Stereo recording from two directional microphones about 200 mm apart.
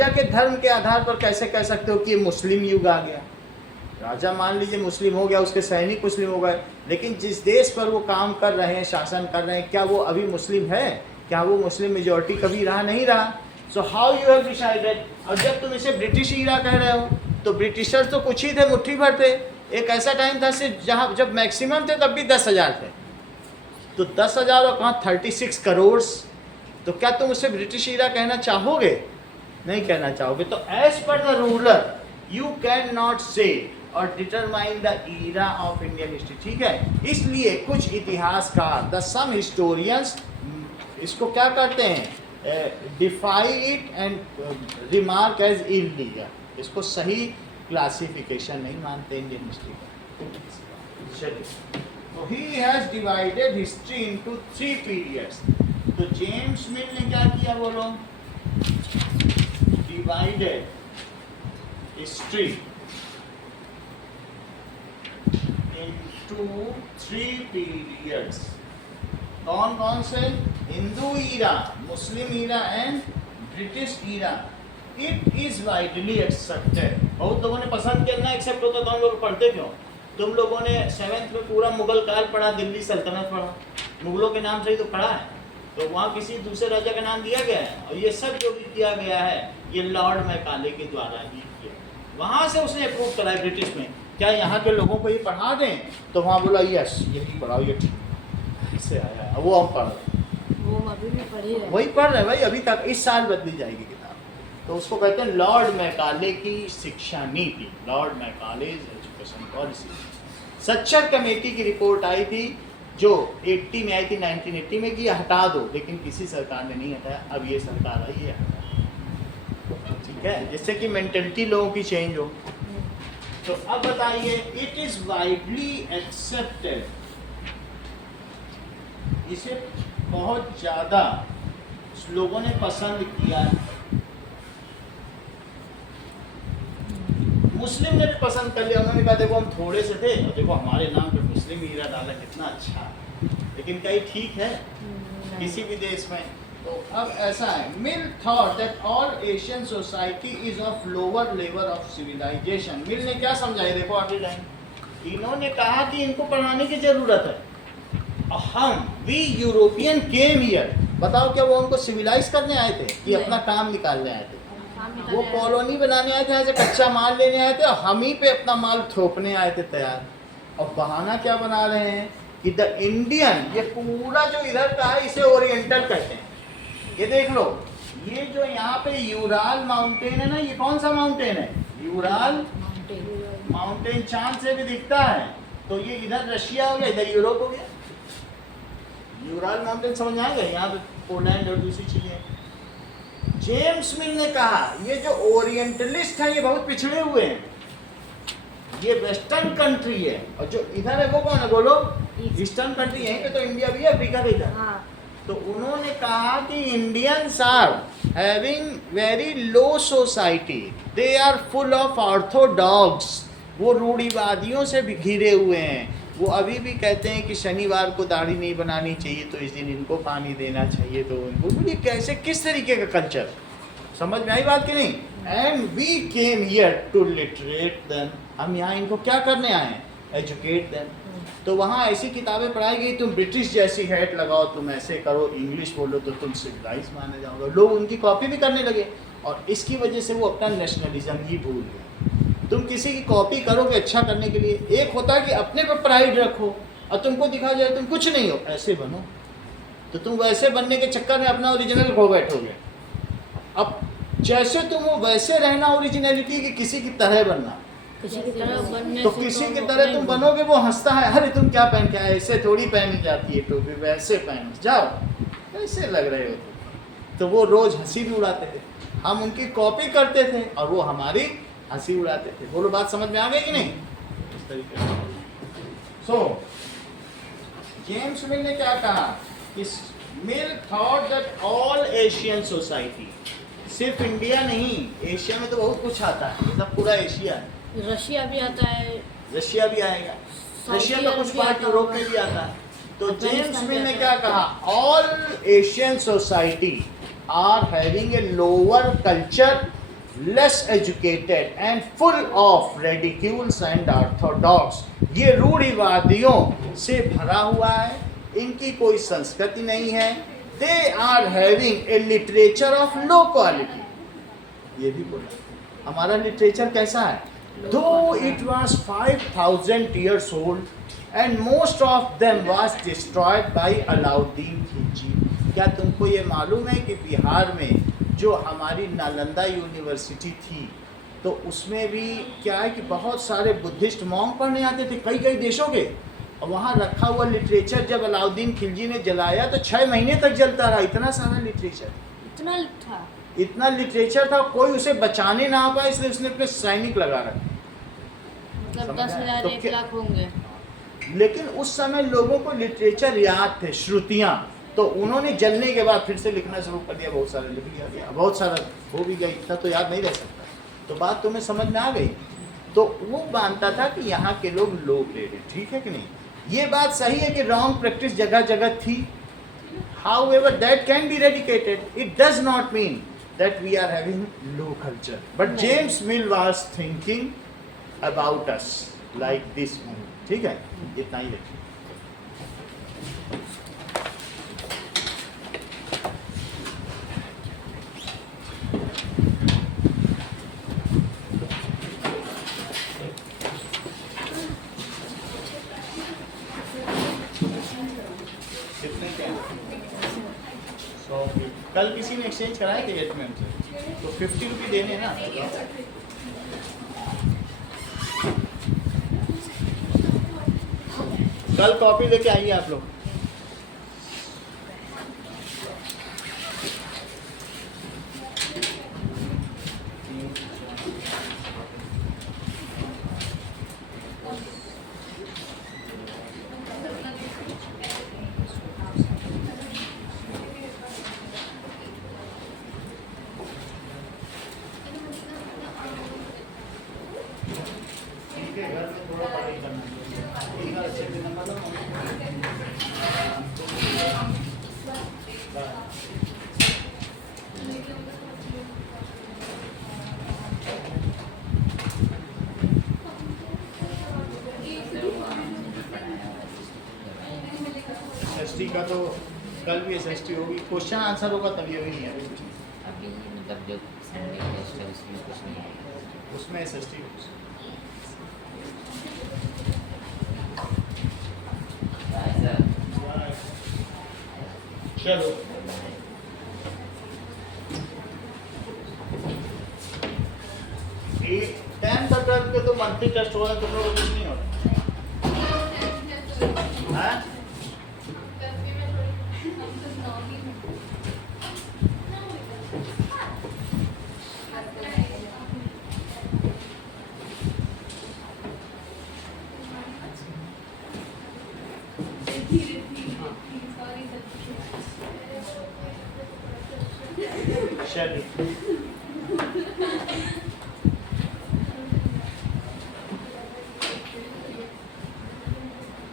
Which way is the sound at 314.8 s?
15° right (ahead or behind).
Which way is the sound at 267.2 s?
25° right (ahead or behind).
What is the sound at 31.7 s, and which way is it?
Speech, 5° right (ahead or behind).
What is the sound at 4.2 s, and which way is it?
Speech, 15° left (ahead or behind).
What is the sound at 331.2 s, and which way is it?
A man's voice, 15° right (ahead or behind).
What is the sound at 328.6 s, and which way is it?
A man's voice, 15° right (ahead or behind).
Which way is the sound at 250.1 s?
25° right (ahead or behind).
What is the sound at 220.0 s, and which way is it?
A man's voice, 10° right (ahead or behind).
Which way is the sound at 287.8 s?
25° right (ahead or behind).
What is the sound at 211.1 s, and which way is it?
A man's voice, 5° right (ahead or behind).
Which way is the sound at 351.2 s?
15° right (ahead or behind).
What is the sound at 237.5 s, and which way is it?
Speech, 20° right (ahead or behind).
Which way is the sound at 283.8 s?
40° left (ahead or behind).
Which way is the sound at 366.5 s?
15° right (ahead or behind).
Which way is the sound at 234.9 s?
15° right (ahead or behind).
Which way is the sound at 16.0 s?
5° right (ahead or behind).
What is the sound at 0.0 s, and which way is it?
Speech, 15° left (ahead or behind).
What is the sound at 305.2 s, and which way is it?
A man's voice, 10° left (ahead or behind).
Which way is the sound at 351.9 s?
15° right (ahead or behind).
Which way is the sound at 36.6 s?
10° right (ahead or behind).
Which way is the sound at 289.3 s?
15° left (ahead or behind).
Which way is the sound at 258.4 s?
30° right (ahead or behind).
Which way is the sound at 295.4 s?
15° left (ahead or behind).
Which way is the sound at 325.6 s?
15° right (ahead or behind).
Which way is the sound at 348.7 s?
25° right (ahead or behind).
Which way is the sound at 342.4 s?
25° right (ahead or behind).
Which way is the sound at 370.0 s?
10° right (ahead or behind).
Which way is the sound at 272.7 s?
30° right (ahead or behind).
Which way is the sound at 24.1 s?
5° right (ahead or behind).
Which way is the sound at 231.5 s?
25° right (ahead or behind).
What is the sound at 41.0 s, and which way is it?
Speech, 20° right (ahead or behind).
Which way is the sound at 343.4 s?
15° right (ahead or behind).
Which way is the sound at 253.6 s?
25° right (ahead or behind).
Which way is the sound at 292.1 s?
10° left (ahead or behind).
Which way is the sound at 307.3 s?
10° right (ahead or behind).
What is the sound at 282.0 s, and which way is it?
A man's voice, 45° left (ahead or behind).